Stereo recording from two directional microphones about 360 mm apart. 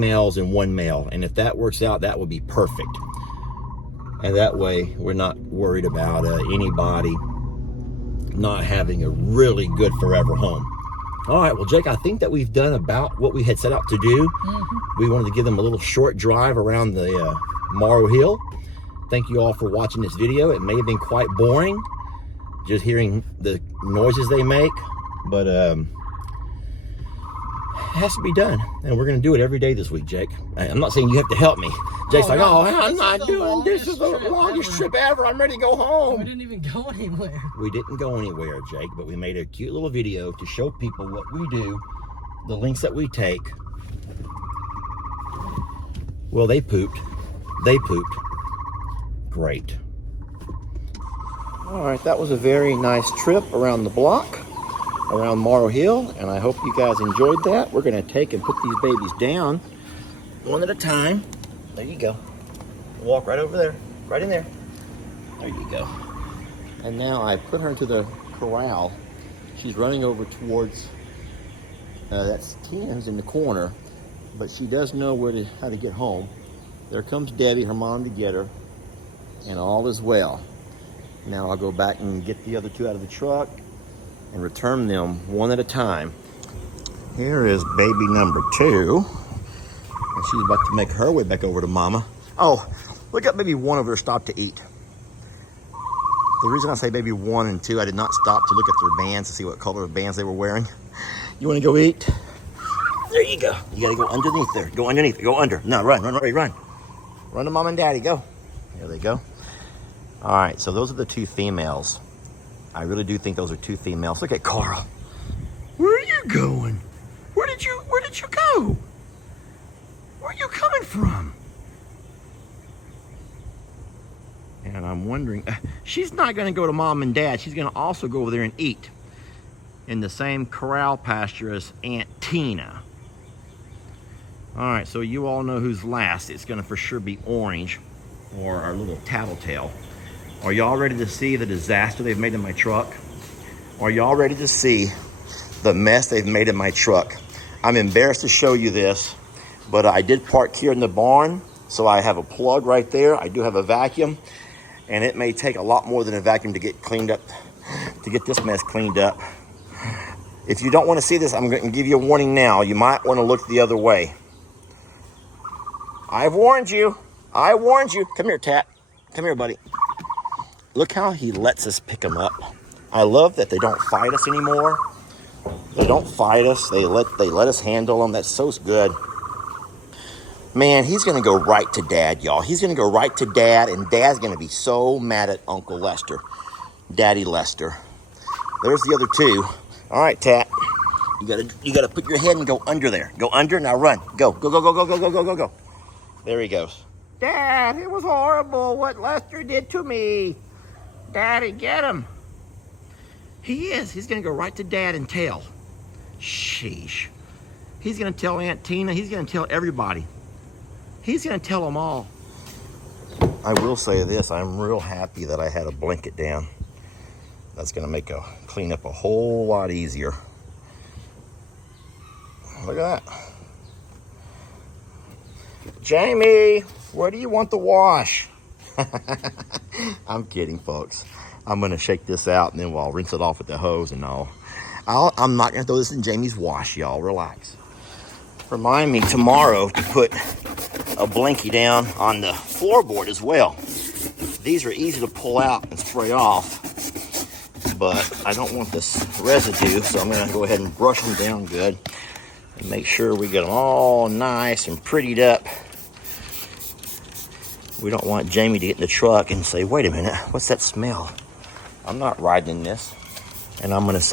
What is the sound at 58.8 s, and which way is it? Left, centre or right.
Fowl, centre.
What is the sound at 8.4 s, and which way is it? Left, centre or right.
Speech, centre.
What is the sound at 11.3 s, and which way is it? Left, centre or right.
Speech, centre.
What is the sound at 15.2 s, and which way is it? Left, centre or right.
Speech, left.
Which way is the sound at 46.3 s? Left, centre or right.
Centre.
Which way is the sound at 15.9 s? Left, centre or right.
Centre.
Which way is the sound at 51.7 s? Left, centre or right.
Centre.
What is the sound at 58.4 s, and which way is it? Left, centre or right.
Speech, centre.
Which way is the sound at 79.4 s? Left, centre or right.
Centre.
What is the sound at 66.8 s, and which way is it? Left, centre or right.
Speech, centre.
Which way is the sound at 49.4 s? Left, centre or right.
Left.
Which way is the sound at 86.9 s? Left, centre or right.
Centre.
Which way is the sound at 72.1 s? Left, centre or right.
Centre.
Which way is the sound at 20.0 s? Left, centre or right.
Left.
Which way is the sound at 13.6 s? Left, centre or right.
Centre.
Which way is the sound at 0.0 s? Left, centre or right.
Centre.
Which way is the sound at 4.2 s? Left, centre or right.
Centre.